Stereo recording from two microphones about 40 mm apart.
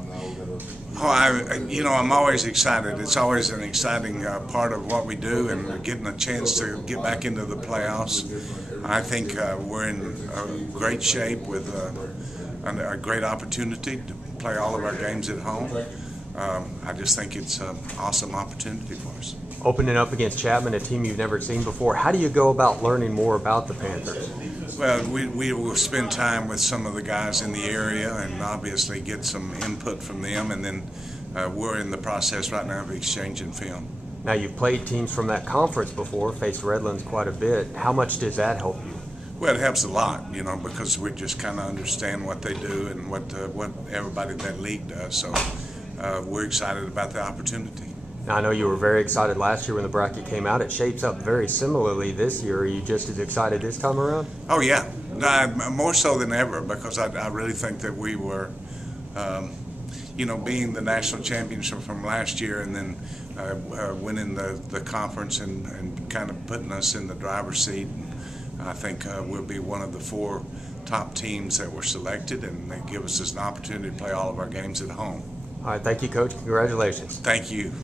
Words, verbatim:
Oh, I, you know, I'm always excited. It's always an exciting uh, part of what we do, and getting a chance to get back into the playoffs. I think uh, we're in uh, great shape with uh, a great opportunity to play all of our games at home. Um, I just think it's an awesome opportunity for us. Opening up against Chapman, a team you've never seen before, how do you go about learning more about the Panthers? Well, we, we will spend time with some of the guys in the area and obviously get some input from them, and then uh, we're in the process right now of exchanging film. Now, you've played teams from that conference before, faced Redlands quite a bit. How much does that help you? Well, it helps a lot, you know, because we just kind of understand what they do and what uh, what everybody in that league does. So uh, we're excited about the opportunity. Now, I know you were very excited last year when the bracket came out. It shapes up very similarly this year. Are you just as excited this time around? Oh, yeah. No, more so than ever, because I, I really think that we were, um, you know, being the national championship from last year and then uh, uh, winning the, the conference and, and kind of putting us in the driver's seat. I think uh, we'll be one of the four top teams that were selected, and they give us an opportunity to play all of our games at home. All right, thank you, Coach. Congratulations. Thank you.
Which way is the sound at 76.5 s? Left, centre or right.
Right.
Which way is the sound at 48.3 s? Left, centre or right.
Centre.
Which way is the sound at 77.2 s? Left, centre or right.
Centre.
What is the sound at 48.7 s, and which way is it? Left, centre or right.
A man's voice, centre.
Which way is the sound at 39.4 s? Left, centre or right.
Centre.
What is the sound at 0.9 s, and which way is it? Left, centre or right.
A man's voice, centre.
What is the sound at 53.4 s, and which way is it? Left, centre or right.
A man's voice, centre.